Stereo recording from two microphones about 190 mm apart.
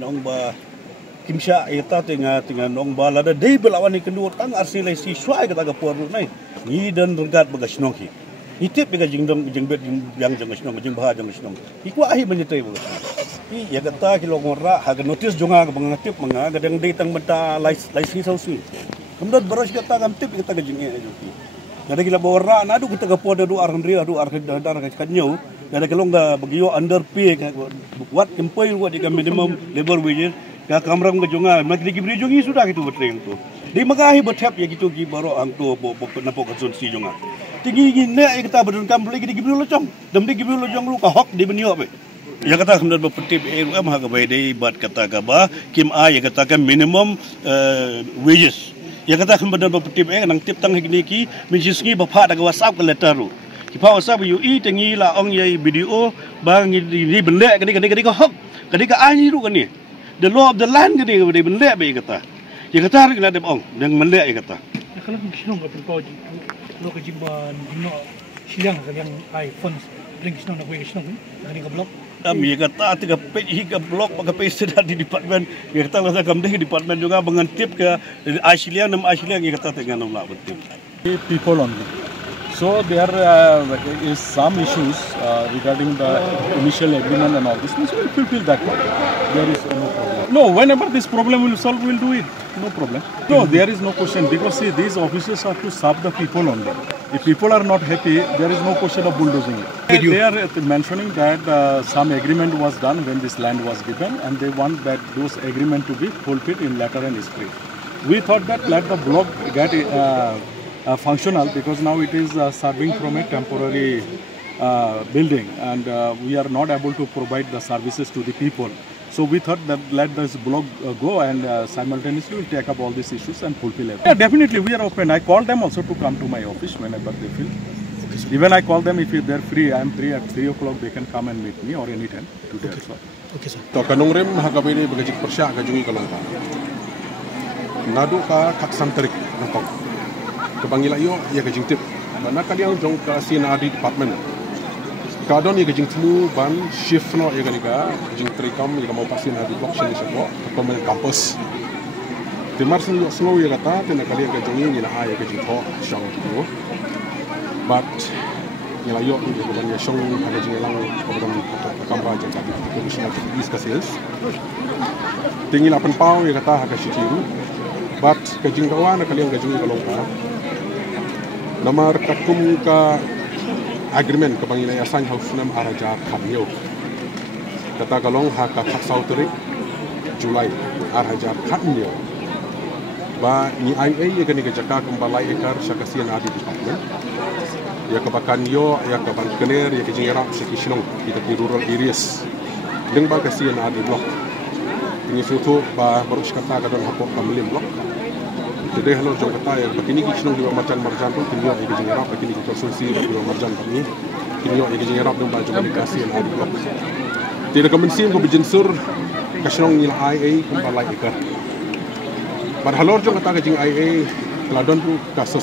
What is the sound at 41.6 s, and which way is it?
A man's voice, 5° right (ahead or behind).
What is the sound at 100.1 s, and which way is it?
Speech, 15° right (ahead or behind).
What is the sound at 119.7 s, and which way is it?
Speech, 20° right (ahead or behind).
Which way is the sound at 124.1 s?
20° right (ahead or behind).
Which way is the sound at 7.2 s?
25° right (ahead or behind).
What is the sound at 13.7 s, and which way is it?
A man's voice, 20° right (ahead or behind).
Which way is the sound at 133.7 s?
20° right (ahead or behind).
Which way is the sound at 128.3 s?
15° right (ahead or behind).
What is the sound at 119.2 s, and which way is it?
Speech, 20° right (ahead or behind).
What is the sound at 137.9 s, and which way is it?
Speech, 20° right (ahead or behind).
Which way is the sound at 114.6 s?
15° right (ahead or behind).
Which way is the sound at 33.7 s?
30° right (ahead or behind).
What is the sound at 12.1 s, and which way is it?
Speech, 20° right (ahead or behind).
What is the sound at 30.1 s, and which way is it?
A man's voice, 5° right (ahead or behind).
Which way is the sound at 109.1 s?
20° right (ahead or behind).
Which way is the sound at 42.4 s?
20° right (ahead or behind).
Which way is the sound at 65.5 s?
45° right (ahead or behind).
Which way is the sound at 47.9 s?
30° right (ahead or behind).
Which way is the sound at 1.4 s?
20° right (ahead or behind).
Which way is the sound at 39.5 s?
10° right (ahead or behind).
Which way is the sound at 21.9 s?
20° right (ahead or behind).